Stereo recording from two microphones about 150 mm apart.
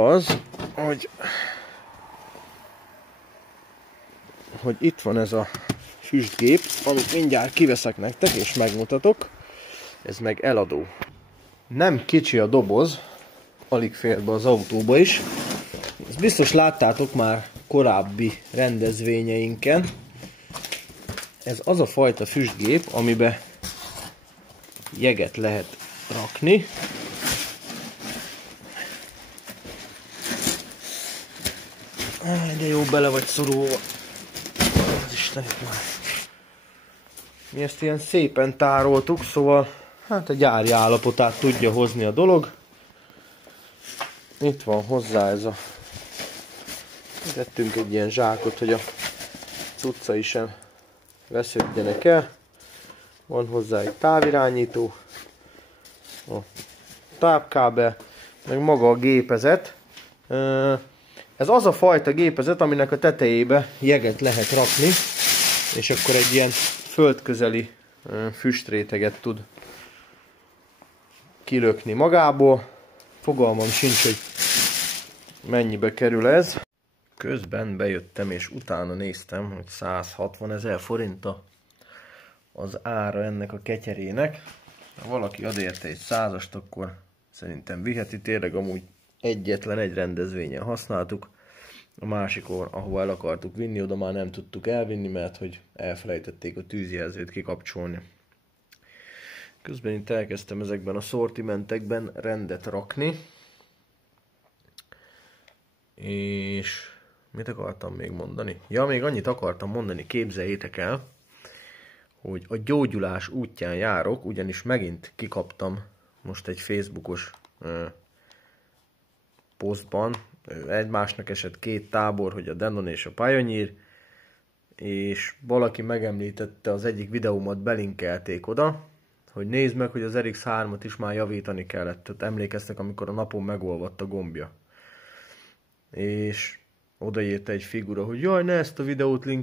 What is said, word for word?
Az, hogy, hogy itt van ez a füstgép, amit mindjárt kiveszek nektek és megmutatok. Ez meg eladó. Nem kicsi a doboz, alig fér be az autóba is. Ezt biztos láttátok már korábbi rendezvényeinken. Ez az a fajta füstgép, amiben jeget lehet rakni. De jó, bele vagy szorulva. Az Istenit már. Mi ezt ilyen szépen tároltuk, szóval hát a gyári állapotát tudja hozni a dolog. Itt van hozzá ez a... Tettünk egy ilyen zsákot, hogy a cuccai sem vesződjenek el. Van hozzá egy távirányító, a tápkábel, meg maga a gépezet. Ez az a fajta gépezet, aminek a tetejébe jeget lehet rakni, és akkor egy ilyen földközeli füstréteget tud kilökni magából. Fogalmam sincs, hogy mennyibe kerül ez. Közben bejöttem és utána néztem, hogy százhatvanezer forint az ára ennek a ketyerének. Ha valaki ad érte egy százast, akkor szerintem viheti. Tényleg amúgy egyetlen egy rendezvényen használtuk. A másikor, ahova el akartuk vinni, oda már nem tudtuk elvinni, mert hogy elfelejtették a tűzjelzőt kikapcsolni. Közben itt elkezdtem ezekben a szortimentekben rendet rakni. És mit akartam még mondani? Ja, még annyit akartam mondani, képzeljétek el, hogy a gyógyulás útján járok, ugyanis megint kikaptam most egy Facebookos ö, posztban. Egymásnak esett két tábor, hogy a Denon és a Pioneer, és valaki megemlítette, az egyik videómat belinkelték oda, hogy nézd meg, hogy az er iksz hármat is már javítani kellett. Tehát emlékeztek, amikor a napon megolvadt a gombja. És odaírta egy figura, hogy jaj, ne ezt a videót link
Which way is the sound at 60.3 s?
45° left (ahead or behind).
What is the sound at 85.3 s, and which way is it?
Speech, 5° left (ahead or behind).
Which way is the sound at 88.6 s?
30° left (ahead or behind).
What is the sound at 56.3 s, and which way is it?
Speech, 35° left (ahead or behind).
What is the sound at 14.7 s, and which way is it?
Speech, 60° left (ahead or behind).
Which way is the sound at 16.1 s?
80° left.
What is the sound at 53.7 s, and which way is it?
Rub, 25° left (ahead or behind).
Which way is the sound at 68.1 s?
25° left (ahead or behind).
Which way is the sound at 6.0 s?
55° left (ahead or behind).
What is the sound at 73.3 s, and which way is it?
Rub, 65° left (ahead or behind).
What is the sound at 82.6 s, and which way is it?
Speech, 10° right (ahead or behind).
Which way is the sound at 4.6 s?
45° left (ahead or behind).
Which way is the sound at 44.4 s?
45° left (ahead or behind).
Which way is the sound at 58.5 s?
25° left (ahead or behind).